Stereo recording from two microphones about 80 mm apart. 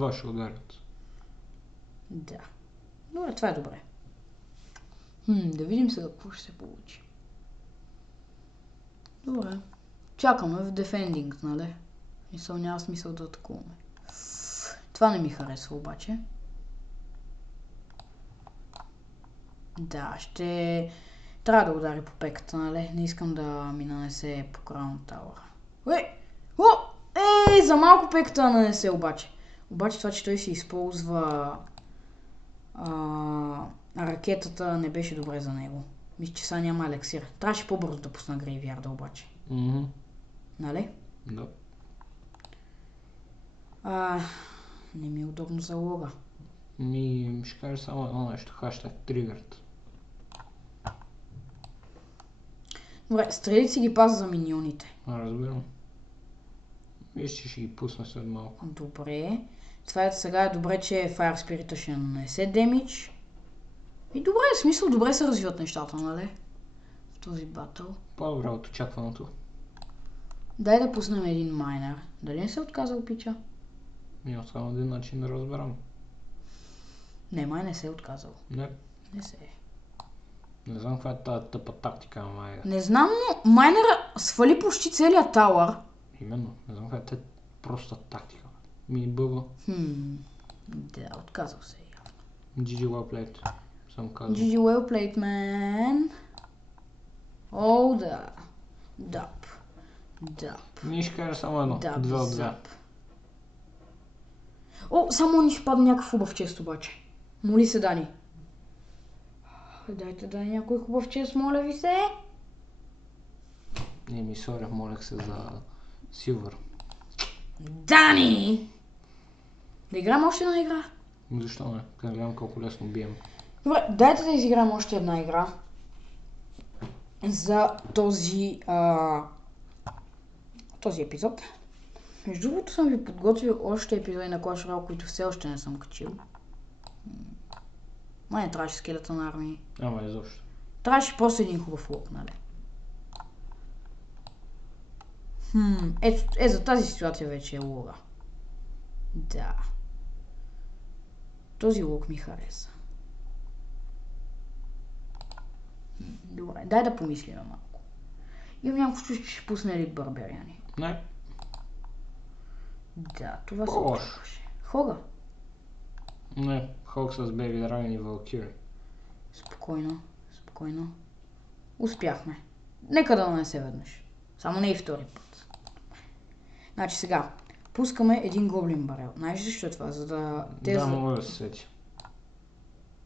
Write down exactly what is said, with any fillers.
Varsågod däråt. Да. Ну, това е добре. Хм, да видим сега какво ще се получи. Добре. Чакаме в Defending, нали? Мисъл, няма смисъл да атакуваме. Това не ми харесва обаче. Да, ще... Трябва да удари по пеката, нали? Не искам да ми нанесе по Crown Tower. Уей! О! Ей, за малко пеката нанесе обаче. Обаче това, че той си използва а, ракетата, не беше добре за него. Мисля, че сега няма елексир. Трябваше по-бързо да пусна грейвярда обаче. Mm-hmm. Нали? Да. А, не ми е удобно за лога. Ми, ще кажа само едно нещо. Хаштаг тригърт. Добре, стрелици ги паза за миньоните. А, разбирам. Виж, че ще ги пусна след малко. Добре. Това е сега е добре, че Fire Spirit ще нанесе демидж. И добре, в смисъл добре се развиват нещата, нали? В този батъл. По-добре от очакваното. Дай да пуснем един майнер. Дали не се отказал пича? Няма само един начин да разберам. Не, май не се е отказал. Не. Не се е. Не знам каква е тази тъпа тактика на майнера. Не знам, но майнера свали почти целият тауър. Именно. Не знам каква е тази проста тактика. Мини бъба. Хм. Да, отказал се явно. джи джи well played. Съм казал. джи джи well played, man. О, да. Дап. Дап. Ние ще кажа само едно. Дап, две от две. О, само ни ще падне някакъв хубав чест обаче. Моли се, Дани. Дайте да е някой хубав чест, моля ви се. Не ми соря, молех се за Силвър. Дани! Да играем още една игра? Защо не? Да гледам колко лесно бием. Добре, дайте да изиграем още една игра. За този, а, този епизод. Между другото съм ви подготвил още епизоди на Clash Royale, които все още не съм качил. Май не трябваше скелета на армии. Ама изобщо. Трябваше просто един хубав лук, нали? Хм, ето, е за тази ситуация вече е луга. Да. Този лук ми хареса. Добре, дай да помислим малко. Имам някакво чувство, че ще пусне ли барбериани. Не. Да, това се очакваше. Хога? Не, Хог с Бейби Драгон и Валкири. Спокойно, спокойно. Успяхме. Нека да нанесе веднъж. Само не и втори път. Значи сега, пускаме един гоблин барел. Знаеш защо е това? За да... Те да, за... мога да се сети.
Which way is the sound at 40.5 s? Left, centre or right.
Centre.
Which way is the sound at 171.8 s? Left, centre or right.
Centre.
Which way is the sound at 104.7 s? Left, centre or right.
Centre.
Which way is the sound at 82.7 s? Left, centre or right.
Centre.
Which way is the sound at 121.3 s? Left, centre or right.
Centre.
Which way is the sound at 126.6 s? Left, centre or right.
Centre.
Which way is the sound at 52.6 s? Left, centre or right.
Centre.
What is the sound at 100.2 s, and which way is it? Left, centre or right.
Speech, centre.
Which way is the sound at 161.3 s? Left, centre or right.
Right.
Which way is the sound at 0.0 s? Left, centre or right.
Centre.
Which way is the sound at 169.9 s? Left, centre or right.
Centre.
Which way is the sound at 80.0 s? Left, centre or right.
Right.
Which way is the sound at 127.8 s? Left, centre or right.
Centre.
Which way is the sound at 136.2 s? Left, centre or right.
Right.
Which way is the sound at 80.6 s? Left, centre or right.
Centre.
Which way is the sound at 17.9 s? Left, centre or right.
Right.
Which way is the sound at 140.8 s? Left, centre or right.
Centre.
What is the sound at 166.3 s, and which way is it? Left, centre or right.
A woman's voice, centre.